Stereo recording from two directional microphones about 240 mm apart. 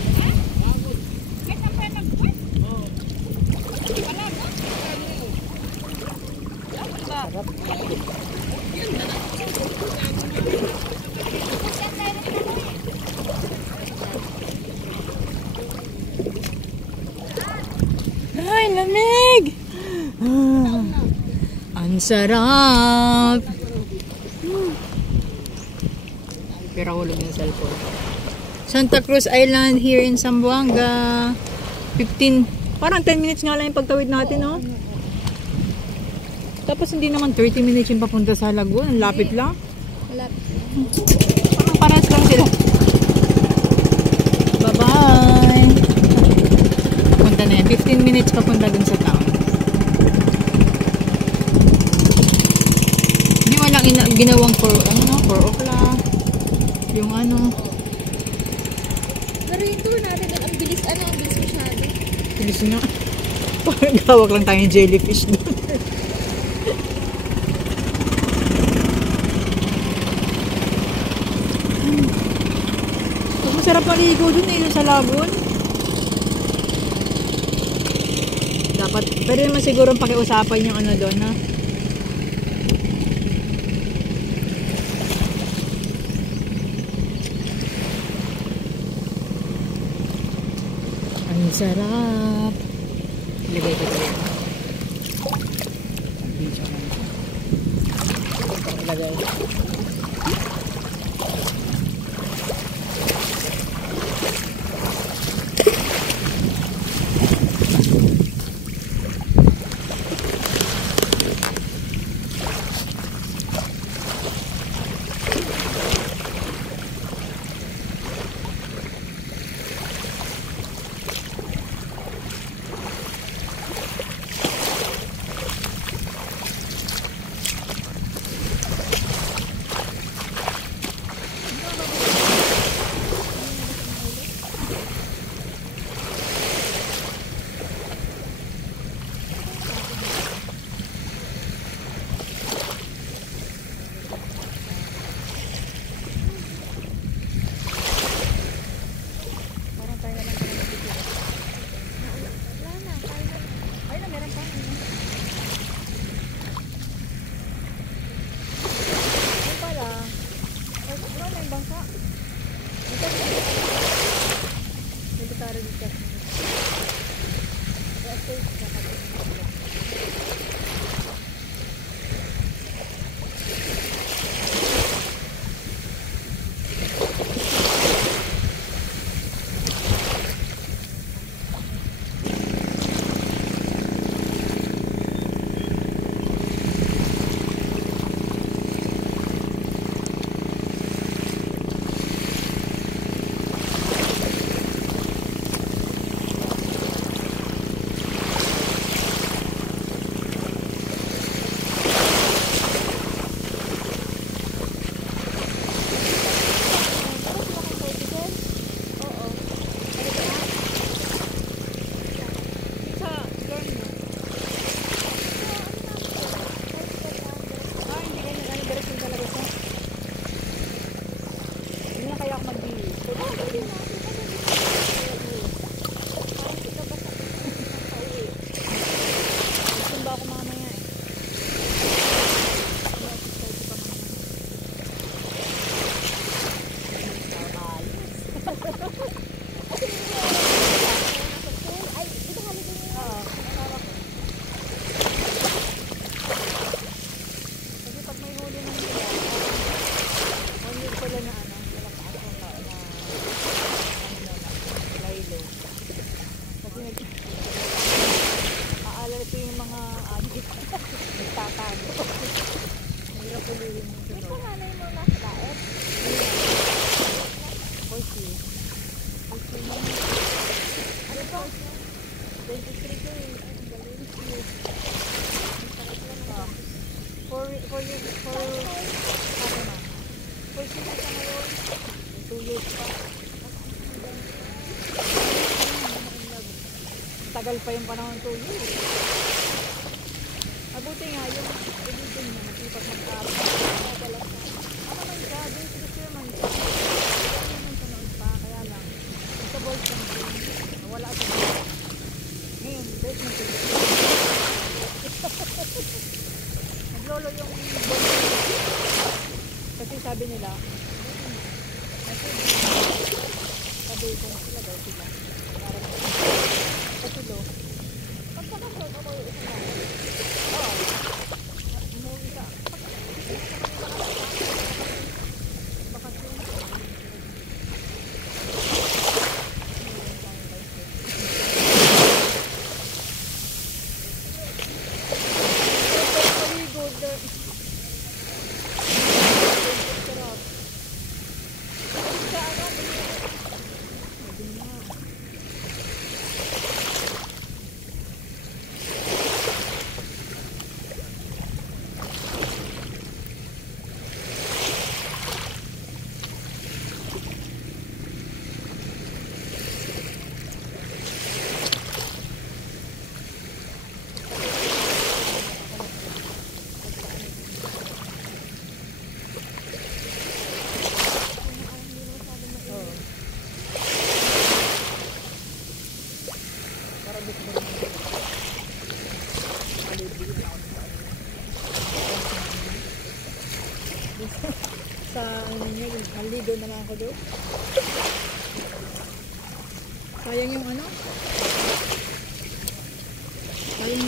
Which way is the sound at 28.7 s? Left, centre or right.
Centre.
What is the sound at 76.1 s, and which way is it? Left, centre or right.
Vehicle, centre.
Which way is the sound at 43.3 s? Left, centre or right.
Centre.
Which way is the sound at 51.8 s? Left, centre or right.
Centre.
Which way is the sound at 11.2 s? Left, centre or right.
Left.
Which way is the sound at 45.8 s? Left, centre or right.
Centre.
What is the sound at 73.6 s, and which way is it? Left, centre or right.
Speech, centre.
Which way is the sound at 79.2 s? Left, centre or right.
Right.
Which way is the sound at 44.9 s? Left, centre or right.
Centre.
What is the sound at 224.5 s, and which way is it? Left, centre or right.
Boat, left.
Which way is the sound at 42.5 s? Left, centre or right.
Centre.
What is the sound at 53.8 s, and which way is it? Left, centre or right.
Vehicle, left.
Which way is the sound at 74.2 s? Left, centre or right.
Centre.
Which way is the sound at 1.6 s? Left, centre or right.
Left.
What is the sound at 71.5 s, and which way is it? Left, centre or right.
Vehicle, centre.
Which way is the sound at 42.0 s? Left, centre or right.
Centre.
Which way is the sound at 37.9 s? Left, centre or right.
Centre.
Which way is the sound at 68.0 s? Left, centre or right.
Centre.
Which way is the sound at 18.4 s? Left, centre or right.
Centre.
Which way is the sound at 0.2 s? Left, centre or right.
Left.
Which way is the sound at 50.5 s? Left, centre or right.
Centre.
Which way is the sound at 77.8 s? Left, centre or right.
Right.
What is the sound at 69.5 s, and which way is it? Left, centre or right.
Vehicle, centre.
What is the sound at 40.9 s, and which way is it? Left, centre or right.
Vehicle, left.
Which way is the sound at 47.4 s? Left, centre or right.
Centre.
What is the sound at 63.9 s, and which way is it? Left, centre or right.
Speech, centre.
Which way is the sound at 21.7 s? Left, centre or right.
Centre.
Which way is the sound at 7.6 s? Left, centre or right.
Left.